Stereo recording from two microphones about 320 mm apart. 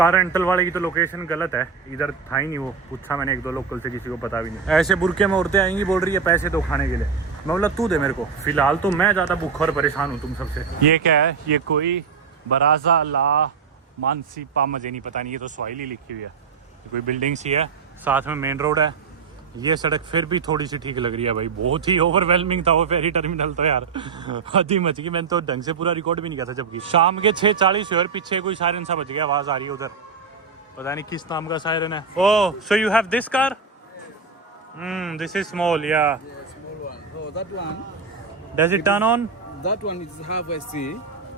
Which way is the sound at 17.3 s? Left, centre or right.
Right.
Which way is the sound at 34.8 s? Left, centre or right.
Centre.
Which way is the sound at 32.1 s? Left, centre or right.
Centre.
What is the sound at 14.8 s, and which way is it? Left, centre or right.
Speech, right.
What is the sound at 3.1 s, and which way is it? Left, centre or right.
Speech, centre.